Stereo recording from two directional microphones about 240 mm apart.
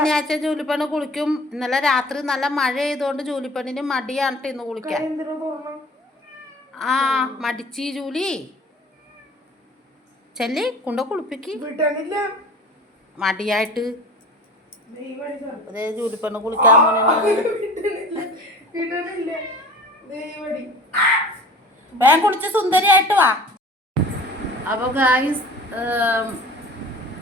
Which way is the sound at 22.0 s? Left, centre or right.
Centre.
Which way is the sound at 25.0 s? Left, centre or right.
Centre.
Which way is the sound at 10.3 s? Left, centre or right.
Centre.